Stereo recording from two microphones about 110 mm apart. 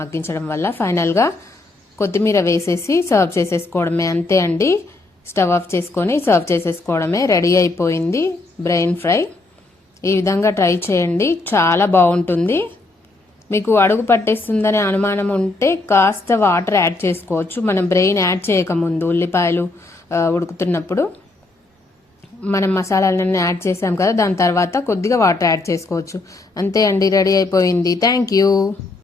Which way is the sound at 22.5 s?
25° left (ahead or behind).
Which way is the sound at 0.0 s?
25° left (ahead or behind).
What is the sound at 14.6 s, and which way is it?
A woman's voice, 25° left (ahead or behind).